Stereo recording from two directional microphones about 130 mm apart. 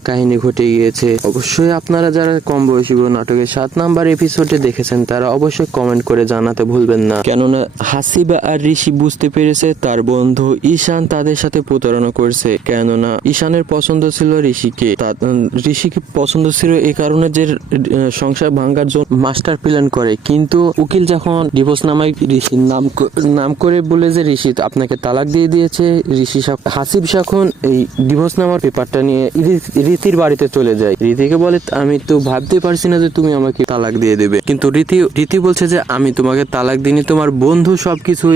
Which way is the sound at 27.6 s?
20° right (ahead or behind).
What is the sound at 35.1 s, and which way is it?
Speech, 25° right (ahead or behind).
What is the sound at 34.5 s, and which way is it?
Speech, 10° right (ahead or behind).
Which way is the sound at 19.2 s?
45° right (ahead or behind).